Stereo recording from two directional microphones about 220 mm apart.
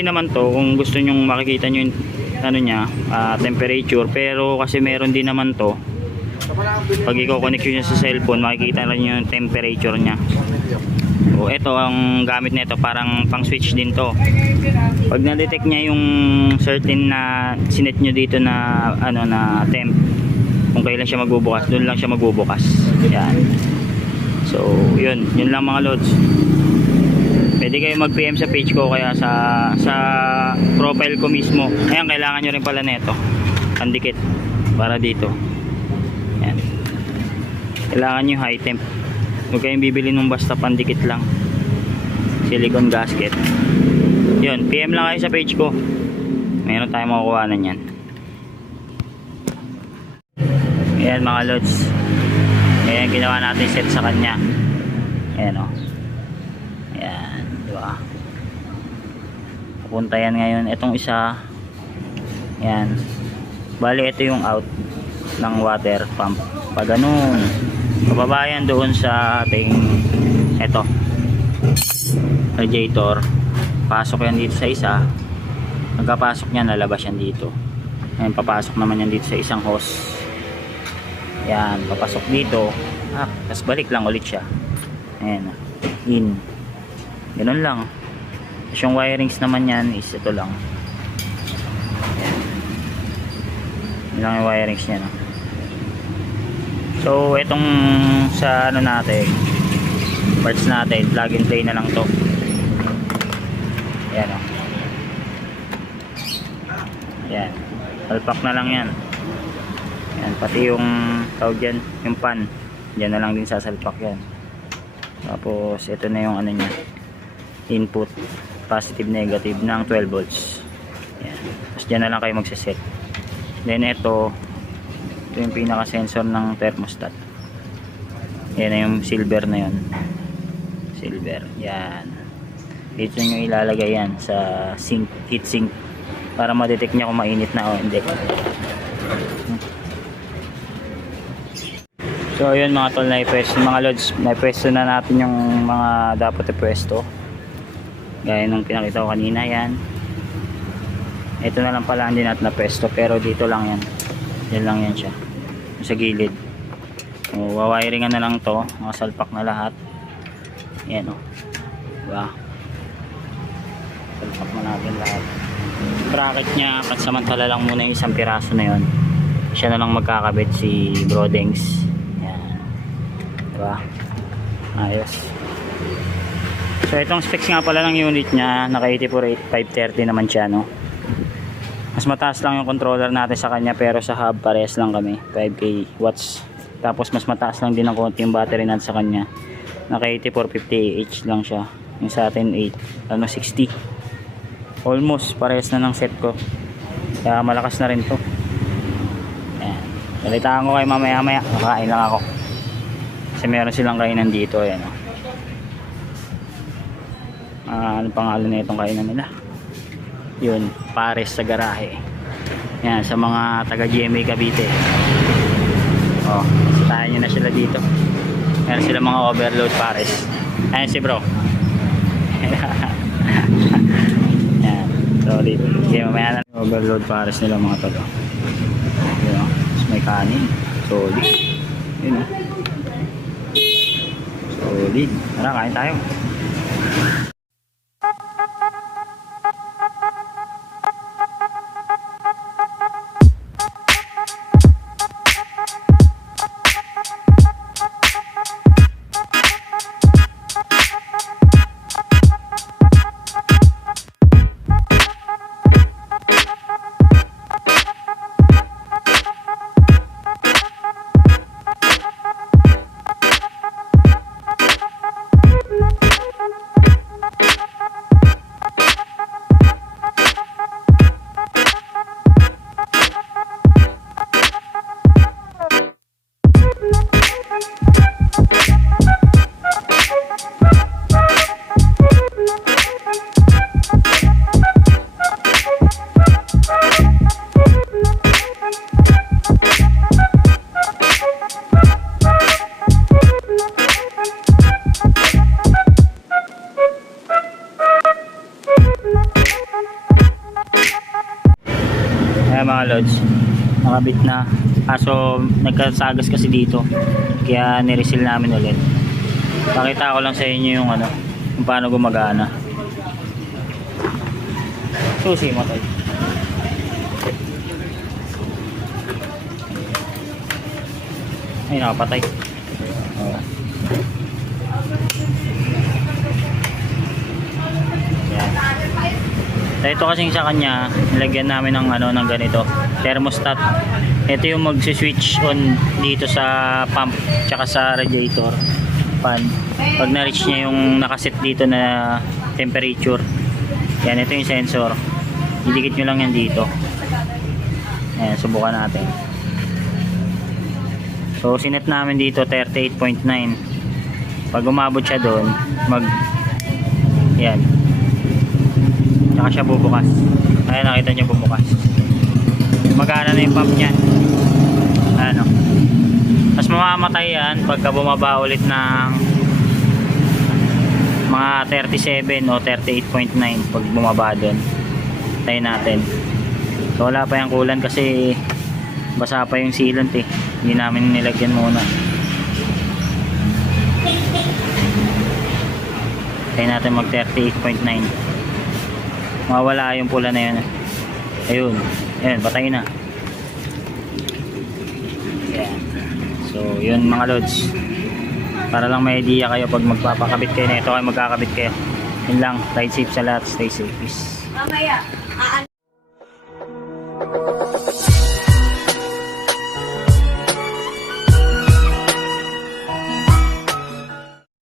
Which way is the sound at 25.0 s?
Centre (ahead or behind).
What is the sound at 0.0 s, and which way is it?
Speech, centre (ahead or behind).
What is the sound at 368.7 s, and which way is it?
Speech, centre (ahead or behind).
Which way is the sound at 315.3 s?
10° right (ahead or behind).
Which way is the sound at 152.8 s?
5° right (ahead or behind).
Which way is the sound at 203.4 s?
Centre (ahead or behind).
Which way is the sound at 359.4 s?
Centre (ahead or behind).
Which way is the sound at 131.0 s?
5° left (ahead or behind).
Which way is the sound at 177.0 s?
10° right (ahead or behind).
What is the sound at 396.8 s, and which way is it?
Speech, centre (ahead or behind).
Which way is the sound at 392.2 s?
5° right (ahead or behind).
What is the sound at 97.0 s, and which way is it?
Speech, 5° left (ahead or behind).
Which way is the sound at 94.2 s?
5° left (ahead or behind).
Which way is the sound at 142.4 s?
Centre (ahead or behind).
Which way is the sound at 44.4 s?
Centre (ahead or behind).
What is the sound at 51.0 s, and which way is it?
Speech, centre (ahead or behind).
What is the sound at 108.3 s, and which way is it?
Speech, 5° left (ahead or behind).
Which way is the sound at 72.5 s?
Centre (ahead or behind).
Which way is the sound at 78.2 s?
5° right (ahead or behind).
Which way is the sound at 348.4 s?
10° right (ahead or behind).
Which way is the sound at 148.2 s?
5° left (ahead or behind).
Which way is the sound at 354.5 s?
Centre (ahead or behind).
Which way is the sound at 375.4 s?
Centre (ahead or behind).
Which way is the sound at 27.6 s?
Centre (ahead or behind).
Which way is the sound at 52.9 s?
Centre (ahead or behind).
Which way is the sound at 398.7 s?
Centre (ahead or behind).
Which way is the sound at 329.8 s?
5° left (ahead or behind).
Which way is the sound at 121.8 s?
5° left (ahead or behind).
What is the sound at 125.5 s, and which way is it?
Speech, 10° left (ahead or behind).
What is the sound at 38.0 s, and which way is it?
Speech, 5° left (ahead or behind).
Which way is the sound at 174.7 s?
20° right (ahead or behind).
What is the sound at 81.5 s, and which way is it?
Speech, 5° left (ahead or behind).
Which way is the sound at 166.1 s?
20° right (ahead or behind).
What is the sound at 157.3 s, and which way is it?
Speech, 5° right (ahead or behind).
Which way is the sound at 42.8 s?
10° right (ahead or behind).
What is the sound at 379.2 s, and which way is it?
Speech, 5° left (ahead or behind).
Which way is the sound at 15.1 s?
20° left (ahead or behind).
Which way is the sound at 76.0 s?
Centre (ahead or behind).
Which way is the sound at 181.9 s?
10° left (ahead or behind).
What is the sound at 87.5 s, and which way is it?
Speech, 10° left (ahead or behind).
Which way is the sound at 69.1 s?
10° right (ahead or behind).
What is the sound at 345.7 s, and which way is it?
Speech, centre (ahead or behind).